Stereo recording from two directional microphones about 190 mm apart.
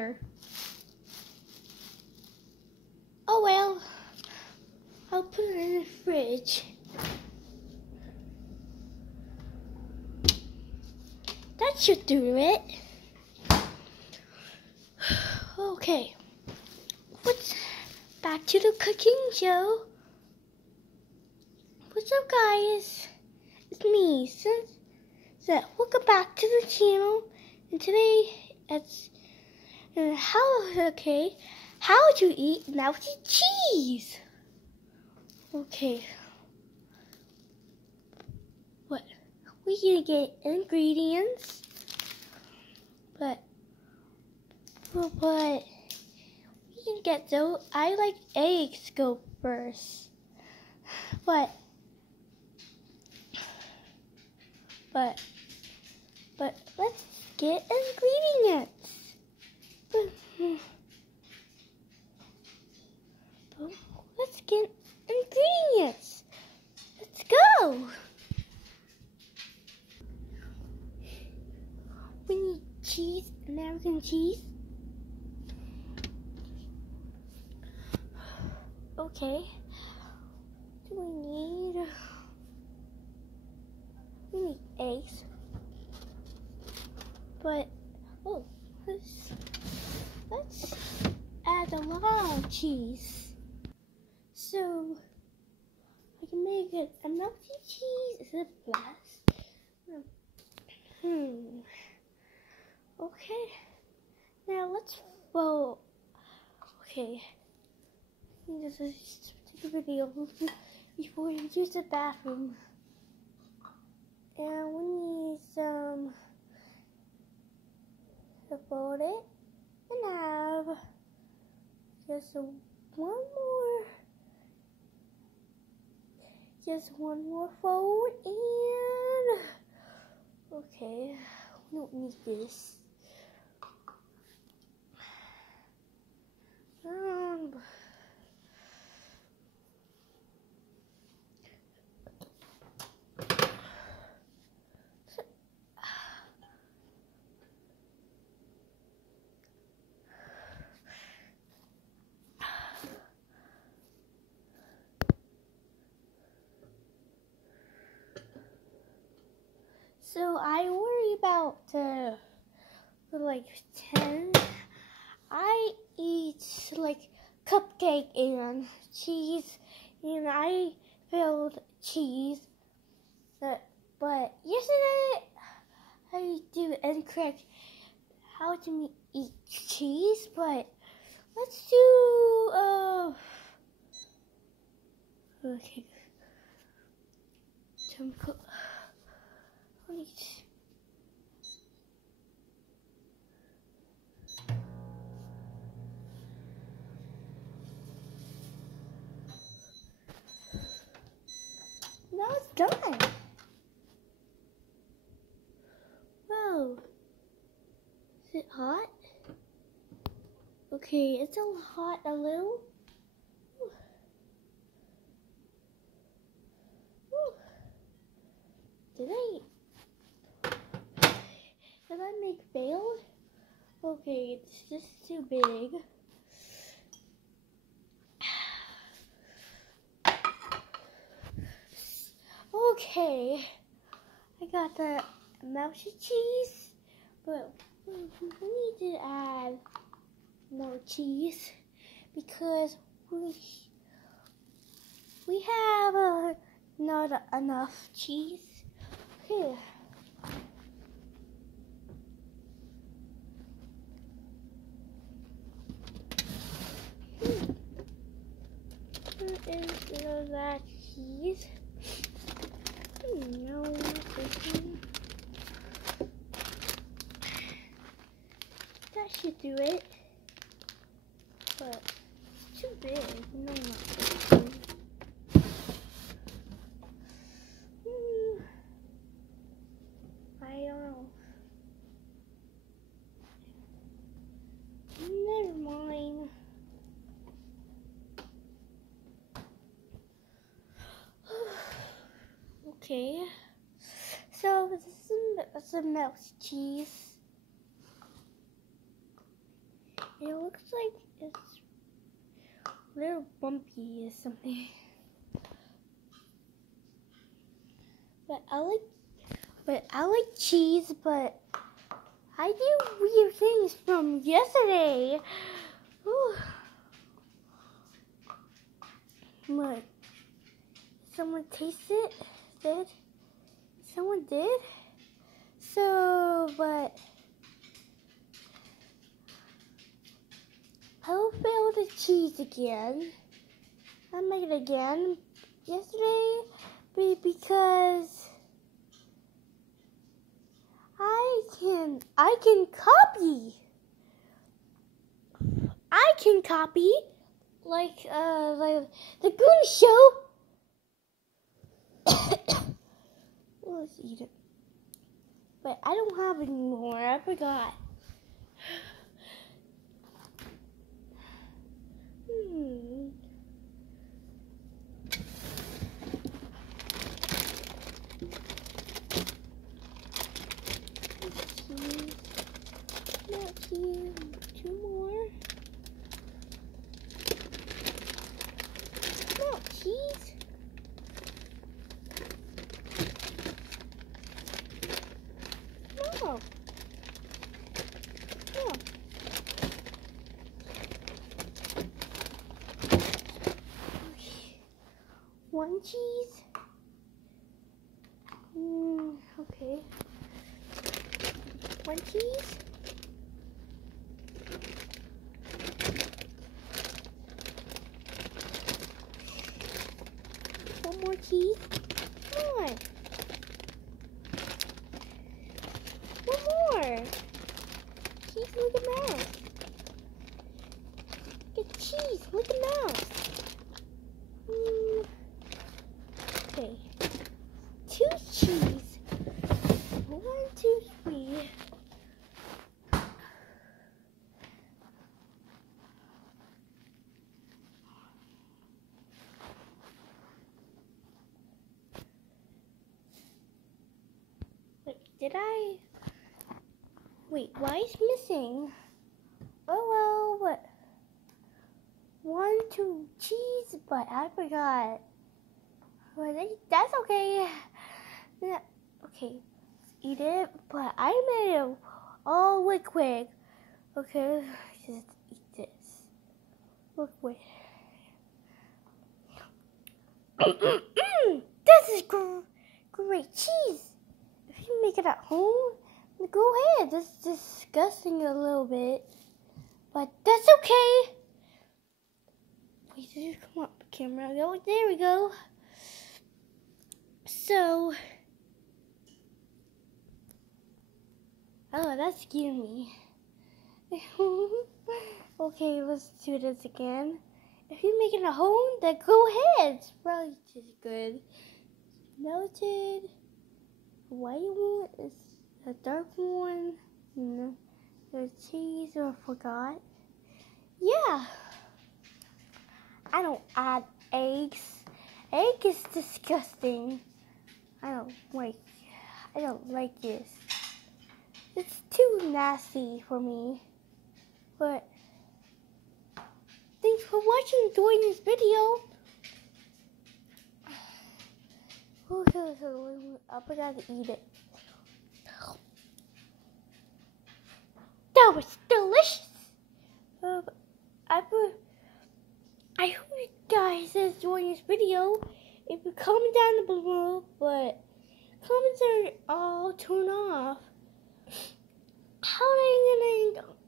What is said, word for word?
Oh well, I'll put it in the fridge. That should do it. Okay, what's back to the cooking show? What's up, guys? It's me, since that welcome back to the channel. And today it's uh, how okay how to eat melted cheese. Okay, what we gonna get ingredients, but but we can get those. I like eggs go first, but but but let's get ingredients. But, but let's get ingredients. Let's go. We need cheese, American cheese. Okay. Do we need? We need eggs. But oh, let's let's add a lot of cheese. So I can make it a melted cheese. Is it blast? Hmm. Okay. Now let's well. Okay. This is take a video before you use the bathroom. And we need some to fold it and have just one more, just one more fold and okay, we don't need this. Um, So I worry about uh, like ten. I eat like cupcake and cheese, and I filled cheese. But, but yesterday I do incorrect how to eat cheese. But let's do uh okay. Wait. Now it's done. Whoa. Is it hot? Okay, it's a hot a little. Did I? Did I make failed? Okay, it's just too big. Okay, I got the melted cheese, but we need to add more cheese because we we have uh, not enough cheese. Here. Is uh, that cheese? No, this one. That should do it. But too big. No, not this one. Hmm. I don't know. Never mind. Okay. So this is some mouse cheese. It looks like it's a little bumpy or something. But I like, but I like cheese. But I do weird things from yesterday. Ooh. But someone tasted it? Did? Someone did? So, but I'll fail the cheese again. I'll make it again yesterday because I can I can copy. I can copy like uh like the Goonies show. Let's eat it. But I don't have it anymore. I forgot. Hmm. Cheese. Not cheese. Two more. Not cheese. No. No. One cheese. Mm, okay. One cheese. One more cheese. Come on. One more. Cheese like a mouse. Get cheese like a mouse. Mm. Okay. Two cheese. One, two, three. Wait, did I? Wait, why is missing? Oh well, what? One, two cheese, but I forgot. Well, that's okay. Yeah, okay, let's eat it. But I made it all liquid. Okay, just eat this. Liquid. This is gr great cheese. If you make it at home, go ahead. This is disgusting a little bit, but that's okay. Wait, did you come up, camera? Go. There we go. So, oh, that scared me. Okay, let's do this again. If you make it at home, then go ahead. It's probably just good. Melted. White one is a dark one. No, the cheese I forgot. Yeah. I don't add eggs. Egg is disgusting. I don't like. I don't like this. It's too nasty for me. But thanks for watching, enjoying this video. Okay, so I forgot to eat it. That was delicious. Uh, I I hope you guys enjoyed this video. If you comment down below, but comments are all turned off. How are you gonna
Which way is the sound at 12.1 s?
20° left (ahead or behind).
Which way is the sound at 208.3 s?
55° left (ahead or behind).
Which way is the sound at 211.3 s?
40° left (ahead or behind).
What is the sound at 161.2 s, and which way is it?
A child's voice, 20° left (ahead or behind).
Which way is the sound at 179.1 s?
20° left (ahead or behind).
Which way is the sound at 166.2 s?
20° left (ahead or behind).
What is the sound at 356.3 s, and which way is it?
A child's voice, 35° left (ahead or behind).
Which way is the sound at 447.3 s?
5° left (ahead or behind).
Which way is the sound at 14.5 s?
10° right (ahead or behind).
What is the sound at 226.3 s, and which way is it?
Snort, 30° left (ahead or behind).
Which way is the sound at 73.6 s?
10° left (ahead or behind).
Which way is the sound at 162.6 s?
25° left (ahead or behind).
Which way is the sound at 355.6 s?
20° left (ahead or behind).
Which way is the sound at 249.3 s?
15° left (ahead or behind).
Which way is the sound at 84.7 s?
15° left (ahead or behind).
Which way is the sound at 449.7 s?
20° left (ahead or behind).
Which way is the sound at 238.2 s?
25° left (ahead or behind).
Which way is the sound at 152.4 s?
30° left (ahead or behind).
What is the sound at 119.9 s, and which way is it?
Babbling, 20° left (ahead or behind).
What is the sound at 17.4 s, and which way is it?
A child's voice, 5° left (ahead or behind).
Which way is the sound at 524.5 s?
20° left (ahead or behind).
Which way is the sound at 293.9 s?
35° left (ahead or behind).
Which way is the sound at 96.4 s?
20° left (ahead or behind).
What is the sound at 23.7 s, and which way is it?
Babbling, 5° left (ahead or behind).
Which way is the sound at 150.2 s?
40° left (ahead or behind).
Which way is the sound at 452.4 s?
15° left (ahead or behind).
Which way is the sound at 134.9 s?
20° left (ahead or behind).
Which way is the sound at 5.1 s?
40° right (ahead or behind).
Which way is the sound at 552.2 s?
25° left (ahead or behind).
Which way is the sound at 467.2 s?
10° left (ahead or behind).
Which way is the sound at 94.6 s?
20° left (ahead or behind).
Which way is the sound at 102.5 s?
35° left (ahead or behind).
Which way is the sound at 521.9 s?
15° left (ahead or behind).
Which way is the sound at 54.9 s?
20° left (ahead or behind).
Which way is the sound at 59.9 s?
25° left (ahead or behind).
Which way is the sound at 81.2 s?
10° left (ahead or behind).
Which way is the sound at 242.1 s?
20° left (ahead or behind).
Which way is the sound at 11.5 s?
5° right (ahead or behind).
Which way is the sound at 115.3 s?
20° left (ahead or behind).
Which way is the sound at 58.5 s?
10° left (ahead or behind).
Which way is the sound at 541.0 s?
15° left (ahead or behind).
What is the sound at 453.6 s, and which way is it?
A child's voice, 10° left (ahead or behind).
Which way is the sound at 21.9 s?
10° right (ahead or behind).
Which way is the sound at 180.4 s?
35° left (ahead or behind).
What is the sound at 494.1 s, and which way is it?
Speech, 20° left (ahead or behind).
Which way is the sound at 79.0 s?
20° left (ahead or behind).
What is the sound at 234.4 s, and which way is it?
A child's voice, 35° left (ahead or behind).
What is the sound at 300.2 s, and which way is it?
Child singing, 40° left (ahead or behind).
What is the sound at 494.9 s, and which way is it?
Speech, 35° left (ahead or behind).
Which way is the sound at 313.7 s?
Centre (ahead or behind).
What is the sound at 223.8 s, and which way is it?
A child's voice, 25° left (ahead or behind).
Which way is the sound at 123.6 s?
20° left (ahead or behind).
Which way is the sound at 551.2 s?
35° left (ahead or behind).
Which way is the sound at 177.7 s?
25° left (ahead or behind).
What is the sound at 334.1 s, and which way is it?
A child's voice, 20° left (ahead or behind).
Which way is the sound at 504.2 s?
25° left (ahead or behind).